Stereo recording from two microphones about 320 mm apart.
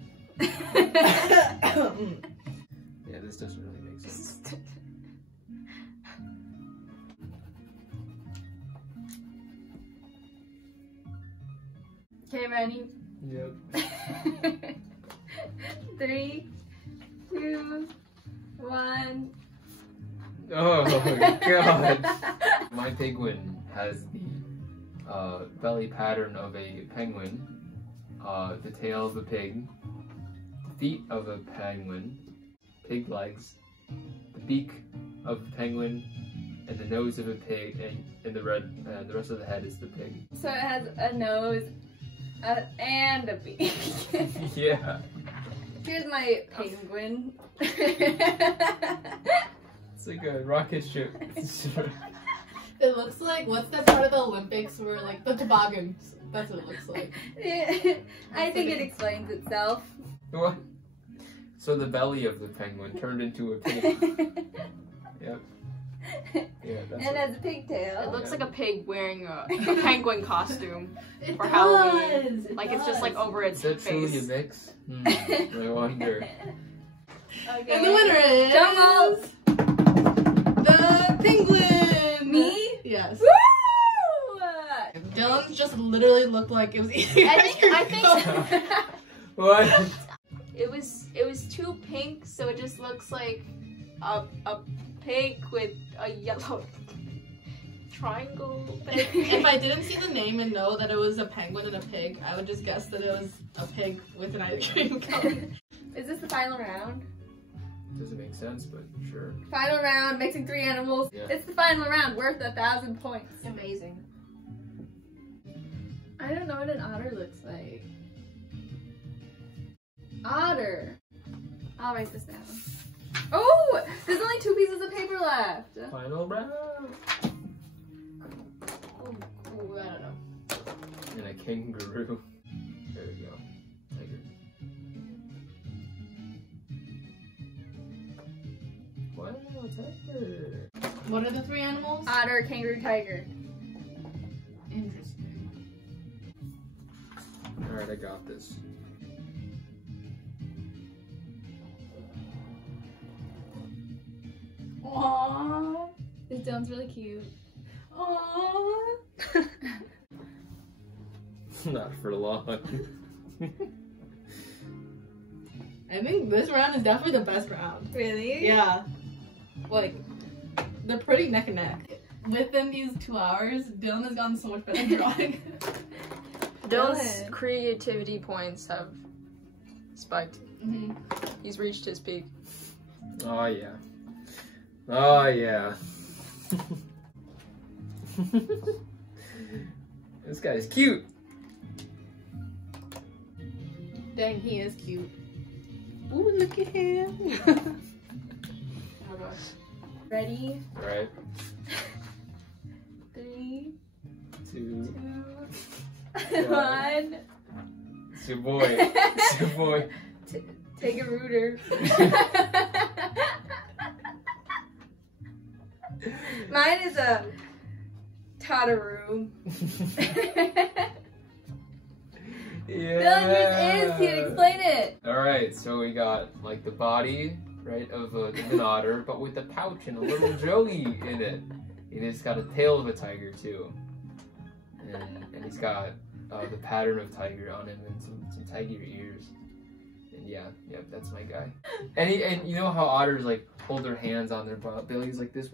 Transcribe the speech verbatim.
Yeah, this doesn't really make sense. Okay, ready? Yep. Three, two, one. Oh god. My Pigwin has the uh, belly pattern of a penguin, uh, the tail of a pig, the feet of a penguin, pig legs, the beak of a penguin, and the nose of a pig, and, and the red, uh, the rest of the head is the pig. So it has a nose uh, and a beak. Yeah. Here's my penguin. It's like a rocket ship. It looks like, what's that part of the Olympics where like the toboggans? That's what it looks like. I think it explains itself. What? So the belly of the penguin turned into a pig. Yep. Yeah, that's and it has a pigtail. It looks yeah. like a pig wearing a, a penguin costume it for does. Halloween. It like does. It's just like over its face. Is that truly a mix? Hmm, I wonder. Okay. And the winner is Jungle. The penguin. Me? Yes. Woo! Dylan's just literally looked like it was eating. I think. I think. What? It was. It was too pink, so it just looks like a a pig with a yellow triangle thing. If I didn't see the name and know that it was a penguin and a pig, I would just guess that it was a pig with an ice cream cone. Is this the final round? Doesn't make sense, but sure. Final round, mixing three animals. Yeah. It's the final round, worth a thousand points. Amazing. I don't know what an otter looks like. Otter. I'll write this down. Oh! There's only two pieces of paper left. Final round. Oh, oh, I don't know. And a kangaroo. There we go. Tiger. Wow, tiger. What are the three animals? Otter, kangaroo, tiger. Interesting. Alright, I got this. Aww. This Dylan's really cute. Aww. Not for long. I think this round is definitely the best round. Really? Yeah. Like, they're pretty neck and neck. Within these two hours, Dylan has gotten so much better at drawing. Dylan's creativity points have spiked. Mm-hmm. He's reached his peak. Oh, yeah. Oh, yeah. This guy's cute. Dang, he is cute. Ooh, look at him. Oh gosh. Ready? Right. Three, two, two one. It's your boy. It's your boy. T take a rooter. Mine is a Totteroo. Yeah. Dylan, yours is cute. Explain it. Alright, so we got like the body, right, of, a, of an otter, but with a pouch and a little joey in it. And it's got a tail of a tiger too. And, and he's got uh, the pattern of tiger on him and some, some tiger ears. And yeah, yeah, that's my guy. And, he, and you know how otters like hold their hands on their bellies like this?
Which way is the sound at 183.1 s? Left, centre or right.
Centre.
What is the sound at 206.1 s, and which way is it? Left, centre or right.
Speech, centre.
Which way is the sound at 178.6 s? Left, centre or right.
Centre.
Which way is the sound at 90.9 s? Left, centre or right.
Centre.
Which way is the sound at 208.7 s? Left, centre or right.
Centre.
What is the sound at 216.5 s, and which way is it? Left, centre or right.
Speech, centre.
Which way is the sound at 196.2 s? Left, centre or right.
Left.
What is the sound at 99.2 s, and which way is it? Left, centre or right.
A woman's voice, centre.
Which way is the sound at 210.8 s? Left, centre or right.
Centre.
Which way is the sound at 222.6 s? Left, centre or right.
Centre.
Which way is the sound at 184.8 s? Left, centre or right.
Centre.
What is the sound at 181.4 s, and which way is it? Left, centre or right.
Speech, centre.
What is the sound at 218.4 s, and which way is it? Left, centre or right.
A woman's voice, centre.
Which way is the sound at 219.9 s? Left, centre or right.
Centre.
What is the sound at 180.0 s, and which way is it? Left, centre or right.
Speech, centre.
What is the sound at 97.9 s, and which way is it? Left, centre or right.
Speech, centre.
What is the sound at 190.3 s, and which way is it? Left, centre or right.
Speech, centre.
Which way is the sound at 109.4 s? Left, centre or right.
Centre.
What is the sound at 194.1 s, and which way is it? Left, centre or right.
Speech, left.